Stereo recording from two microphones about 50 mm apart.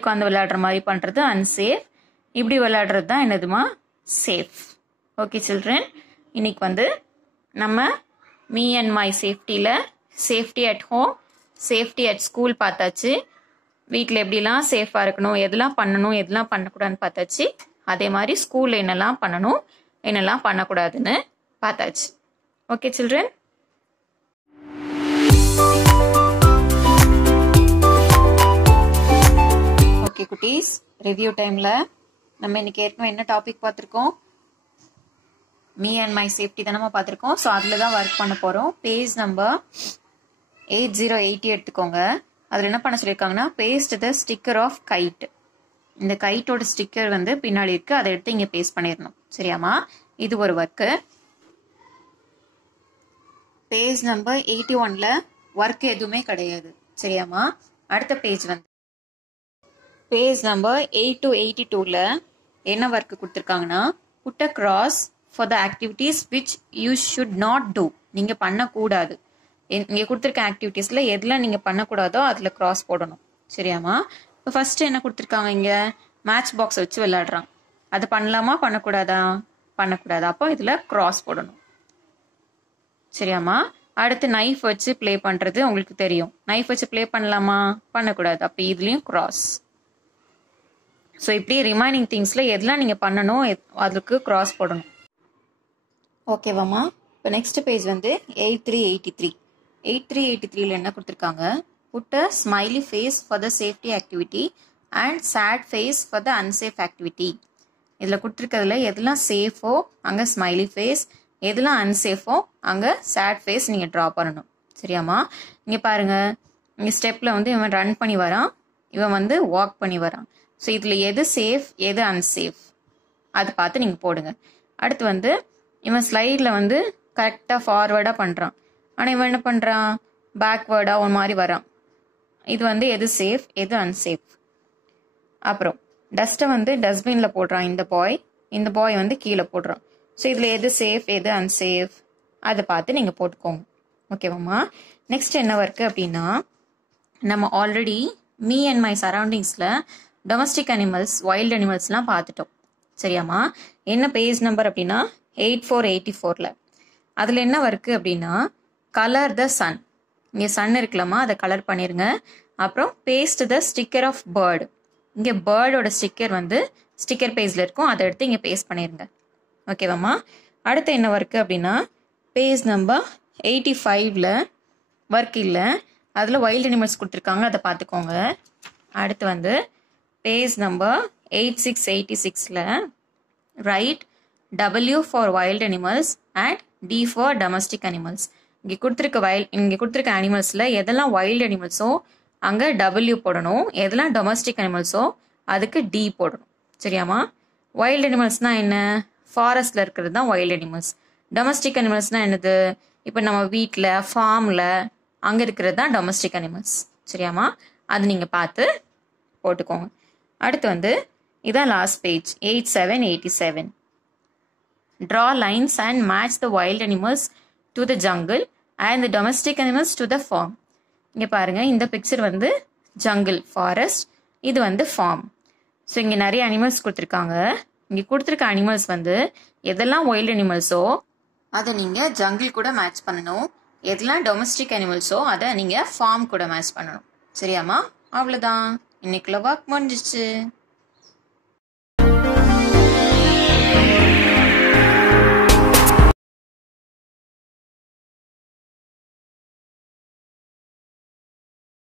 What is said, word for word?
உட்காந்து விளையாடுற மாதிரி பண்றது அன்சேஃப், இப்படி விளையாடுறது தான் என்னதுமா சேஃப். ஓகே சில்ட்ரன், இன்னைக்கு வந்து நம்ம me and my சேஃப்டியில் safety at home, safety at school பார்த்தாச்சு. வீட்டில் எப்படிலாம் சேஃபாக இருக்கணும், எதெல்லாம் பண்ணணும், எதெல்லாம் பண்ணக்கூடாதுன்னு பார்த்தாச்சு. அதே மாதிரி ஸ்கூலில் என்னெல்லாம் பண்ணணும், என்னெல்லாம் பண்ணக்கூடாதுன்னு பார்த்தாச்சு. Okay children. ஓகே குட்டீஸ், ரிவ்யூ டைமில் நம்ம இன்னைக்கு ஏற்கனவே என்ன டாபிக் பார்த்துருக்கோம், மீ அண்ட் மை சேஃப்டி தானே பார்த்துருக்கோம். ஸோ அதில் தான் ஒர்க் பண்ண போகிறோம். Page number eight zero eighty எடுத்துக்கோங்க. அதில் என்ன பண்ண சொல்லியிருக்காங்கன்னா, paste the sticker of guide. இந்த கைட்டோட ஸ்டிக்கர் வந்து பின்னாடி இருக்கு, அதை எடுத்து இங்கே பேஸ்ட் பண்ணிடணும். சரியாமா, இது ஒரு ஒர்க்கு. பேஜ் நம்பர் எயிட்டி ஒன்ல ஒர்க் எதுவுமே கிடையாது. சரியாமா, அடுத்த பேஜ் வந்து page number eight to eighty டூல என்ன ஒர்க்கு கொடுத்துருக்காங்கன்னா, put a cross for the activities which you should not do. நீங்க பண்ணக்கூடாது. இங்கே கொடுத்துருக்க ஆக்டிவிட்டீஸ்ல எதுலாம் நீங்க பண்ணக்கூடாதோ அதுல கிராஸ் போடணும். சரியாமா, இப்போ ஃபர்ஸ்ட் என்ன கொடுத்துருக்காங்க, இங்க மேட்ச் பாக்ஸ் வச்சு விளையாடுறான். அது பண்ணலாமா பண்ணக்கூடாதா? பண்ணக்கூடாது. அப்போ இதுல கிராஸ் போடணும். சரியாமா, அடுத்து நைஃப் வச்சு பிளே பண்றது உங்களுக்கு தெரியும். நைஃப் வச்சு பிளே பண்ணலாமா? பண்ணக்கூடாது. அப்போ இதுலயும் கிராஸ். ஸோ இப்படி ரிமைனிங் திங்ஸ்ல எதுலாம் நீங்க பண்ணணும் அதுக்கு கிராஸ் போடணும். ஓகேவாம்மா, இப்போ நெக்ஸ்ட் பேஜ் வந்து eight three eighty three eight three eighty த்ரீல என்ன கொடுத்துருக்காங்க, put a smiley face for the safety activity and chat face for the unsafe activity. இதில் கொடுத்துருக்கிறதுல எதெல்லாம் சேஃபோ அங்கே ஸ்மைலி ஃபேஸ், எதெல்லாம் அன்சேஃபோ அங்கே சேட் ஃபேஸ் நீங்கள் ட்ரா பண்ணணும். சரியாம்மா, இங்கே பாருங்க, இங்கே ஸ்டெப்பில் வந்து இவன் ரன் பண்ணி வரான், இவன் வந்து வாக் பண்ணி வரான். ஸோ இதில் எது சேஃப் எது அன்சேஃப் அது பார்த்து நீங்கள் போடுங்க. அடுத்து வந்து இவன் ஸ்லைடில் வந்து கரெக்டாக ஃபார்வேர்டாக பண்ணுறான், ஆனால் இவன் என்ன பண்ணுறான், பேக்வேர்டாக ஒரு மாதிரி வரான். இது வந்து எது சேஃப் எது அன்சேஃப். அப்புறம் டஸ்ட்டை வந்து டஸ்ட்பினில் போடுறான் இந்த பாய், இந்த பாய் வந்து கீழே போடுறான். ஸோ இதில் எது சேஃப் எது அன்சேஃப் அதை பார்த்து நீங்கள் போட்டுக்கோங்க. ஓகேவாம்மா, நெக்ஸ்ட் என்ன ஒர்க்கு அப்படின்னா, நம்ம already me and my சரௌண்டிங்ஸில் domestic animals wild அனிமல்ஸ்லாம் பார்த்துட்டோம். சரியாம்மா, என்ன பேஜ் நம்பர் அப்படின்னா எயிட் ஃபோர் எயிட்டி ஃபோர்ல அதில் என்ன ஒர்க்கு அப்படின்னா, கலர் த சன். இங்கே சன் இருக்கலாமா, அதை கலர் பண்ணிருங்க. அப்புறம் paste the sticker of bird. இங்கே பேர்டோட ஸ்டிக்கர் வந்து ஸ்டிக்கர் பேஜில் இருக்கும், அதை எடுத்து இங்கே பேஸ்ட் பண்ணிருங்க. ஓகேவாம்மா, அடுத்து என்ன ஒர்க்கு அப்படின்னா, பேஜ் நம்பர் எயிட்டி ஃபைவ்ல ஒர்க் இல்லை, அதில் வைல்டு அனிமல்ஸ் கொடுத்துருக்காங்க, அதை பார்த்துக்கோங்க. அடுத்து வந்து page number eight six eighty சிக்ஸில் right W for wild animals and D for domestic animals. இங்கே கொடுத்துருக்க வைல்ட் இங்கே கொடுத்துருக்க அனிமல்ஸில் எதெல்லாம் வைல்டு அனிமல்ஸோ அங்கே W போடணும், எதெல்லாம் டொமஸ்டிக் அனிமல்ஸோ அதுக்கு D போடணும். சரியாம்மா, வைல்டு அனிமல்ஸ்னால் என்ன, ஃபாரஸ்டில் இருக்கிறது தான் வைல்டு அனிமல்ஸ். டொமஸ்டிக் அனிமல்ஸ்னால் என்னது, இப்போ நம்ம வீட்டில் ஃபார்மில் அங்கே இருக்கிறது தான் டொமஸ்டிக் அனிமல்ஸ். சரியாம்மா, அது நீங்கள் பார்த்து போட்டுக்கோங்க. அடுத்து வந்து இதான் last page eight seven eighty seven Draw lines and match the wild animals to the jungle and the domestic animals to the farm. இங்கே பாருங்க, இந்த பிக்சர் வந்து ஜங்கிள் ஃபாரஸ்ட், இது வந்து ஃபார்ம். ஸோ இங்கே நிறைய அனிமல்ஸ் கொடுத்துருக்காங்க. இங்கே கொடுத்துருக்க அனிமல்ஸ் வந்து எதெல்லாம் வைல்டு அனிமல்ஸோ அதை நீங்கள் ஜங்கிள் கூட மேட்ச் பண்ணணும், எதெல்லாம் டொமஸ்டிக் அனிமல்ஸோ அதை நீங்கள் ஃபார்ம் கூட மேட்ச் பண்ணணும். சரியாம்மா, அவ்வளோதான், இன்னைக்குள்ள ஒர்க் முடிஞ்சிச்சு.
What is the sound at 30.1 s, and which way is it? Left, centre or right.
A woman's voice, right.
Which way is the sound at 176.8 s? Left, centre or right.
Right.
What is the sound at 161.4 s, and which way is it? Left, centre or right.
A woman's voice, right.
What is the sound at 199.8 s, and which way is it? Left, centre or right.
Speech, centre.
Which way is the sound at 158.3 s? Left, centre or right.
Centre.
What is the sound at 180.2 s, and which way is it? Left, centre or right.
A woman's voice, right.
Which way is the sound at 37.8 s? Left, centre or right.
Right.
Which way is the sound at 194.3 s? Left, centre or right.
Centre.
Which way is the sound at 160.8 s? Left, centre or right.
Right.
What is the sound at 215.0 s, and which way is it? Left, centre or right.
A woman's voice, right.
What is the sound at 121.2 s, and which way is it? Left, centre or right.
A woman's voice, right.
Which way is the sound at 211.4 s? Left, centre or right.
Right.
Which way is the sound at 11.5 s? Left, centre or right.
Centre.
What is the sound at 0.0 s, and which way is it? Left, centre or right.
A woman's voice, right.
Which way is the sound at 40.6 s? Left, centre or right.
Right.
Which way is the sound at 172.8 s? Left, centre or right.
Right.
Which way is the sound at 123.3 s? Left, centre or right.
Right.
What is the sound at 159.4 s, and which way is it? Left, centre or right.
A woman's voice, centre.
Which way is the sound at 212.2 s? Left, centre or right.
Centre.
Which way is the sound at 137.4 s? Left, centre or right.
Right.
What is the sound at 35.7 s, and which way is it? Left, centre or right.
Speech, right.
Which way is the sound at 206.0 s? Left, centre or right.
Centre.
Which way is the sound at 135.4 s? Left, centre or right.
Right.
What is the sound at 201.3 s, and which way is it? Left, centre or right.
A woman's voice, centre.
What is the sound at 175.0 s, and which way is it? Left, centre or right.
Speech, right.